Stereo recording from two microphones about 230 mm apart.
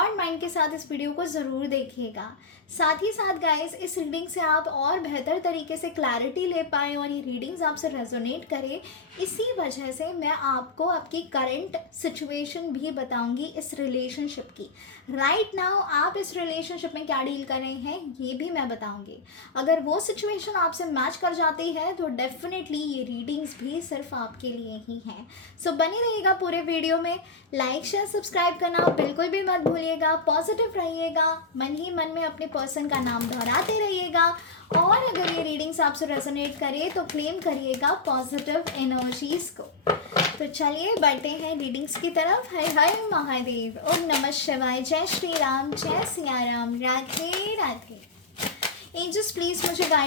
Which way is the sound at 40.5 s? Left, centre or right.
Left.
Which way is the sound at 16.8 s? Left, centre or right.
Left.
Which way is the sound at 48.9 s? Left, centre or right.
Left.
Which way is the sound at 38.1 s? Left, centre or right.
Left.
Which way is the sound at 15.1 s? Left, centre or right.
Left.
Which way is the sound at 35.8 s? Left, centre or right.
Left.